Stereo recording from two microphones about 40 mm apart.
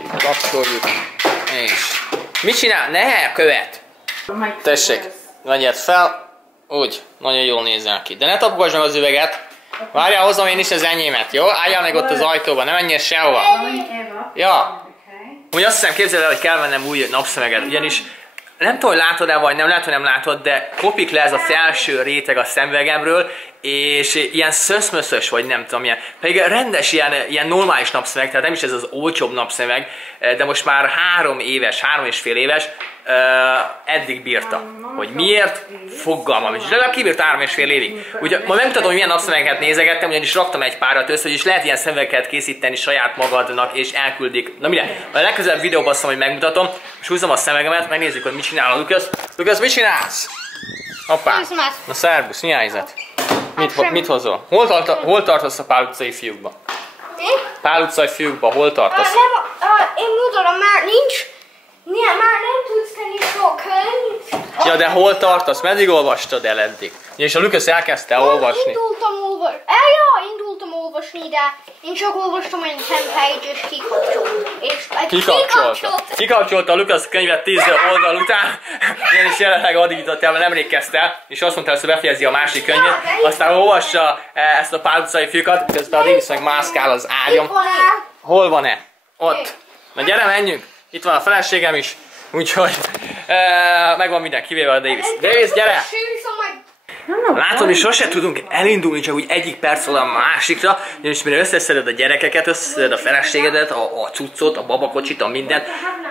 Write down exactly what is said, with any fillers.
kapcsoljuk, és mit csinál? Ne, követ! Tessék, vegyed fel, úgy, nagyon jól nézzen ki. De ne tapogasd meg az üveget, várjál, hozom én is az enyémet, jó? Álljál meg ott az ajtóban, ne menjél sehova. Ja. Úgy azt hiszem, képzeld el, hogy kell vennem új napszöveget, ugyanis nem tudom, hogy látod-e vagy nem, lehet, hogy nem látod, de kopik le ez a felső réteg a szemüvegemről, és ilyen szöszmöszös, vagy nem tudom, ilyen, pedig rendes, ilyen, ilyen normális napszemeg, tehát nem is ez az olcsóbb napszemeg, de most már három éves, három és fél éves, uh, eddig bírta. Hogy miért? Fogalmam is. De legalább kibírt három és fél évig. Úgyhogy ma megmutatom, hogy milyen napszemegeket nézegettem, ugyanis raktam egy párat össze, hogy is lehet ilyen szemüvegeket készíteni saját magadnak, és elküldik. Na mire? A legközelebb videóban azt mondom, hogy megmutatom. Most húzom a szemegemet, megnézzük, hogy mit csinál a Lukasz. Lukasz, mit csinálsz? Hoppá! Na szervusz, mi a helyzet? Mit, mit hozol? Hol, tart, hol tartasz a Pál utcai fiúkba? Pál utcai fiúkba, hol tartasz? Én mondom, már nincs. Már nem tudsz tenni sok könyv. Ja, de hol tartasz? Meddig olvastad el eddig? És a Lukasz elkezdte ja, olvasni. Indultam olvasni. Ja, indultam olvasni, de én csak olvastam egy ten page és kikapcsolt. Kikapcsolta. Kikapcsolta a Lukasz könyvet tíz oldal után. Én is jelenleg addig jutott el, mert nemrég kezdte el, és azt mondta, hogy befejezi a másik könyvet. Aztán olvassa ezt a Pál utcai fiúkat, közben a Davis meg mászkál az ágyom. Hol van-e? Ott. Na gyere, menjünk. Itt van a feleségem is, úgyhogy uh, megvan minden, kivéve a Davis. Davis, gyere! Látod, mi sose tudunk elindulni csak úgy egyik percről a másikra, és mire összeszeded a gyerekeket, összeszeded a feleségedet, a, a cuccot, a babakocsit, a mindent,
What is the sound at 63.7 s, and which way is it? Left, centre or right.
Speech, centre.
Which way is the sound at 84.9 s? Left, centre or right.
Centre.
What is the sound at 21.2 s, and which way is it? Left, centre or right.
A man's voice, centre.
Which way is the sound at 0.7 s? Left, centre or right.
Centre.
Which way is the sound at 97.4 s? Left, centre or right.
Centre.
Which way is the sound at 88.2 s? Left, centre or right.
Centre.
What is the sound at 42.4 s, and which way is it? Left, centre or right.
A man's voice, centre.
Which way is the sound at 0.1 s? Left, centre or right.
Centre.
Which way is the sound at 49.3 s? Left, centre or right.
Centre.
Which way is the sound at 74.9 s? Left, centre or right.
Centre.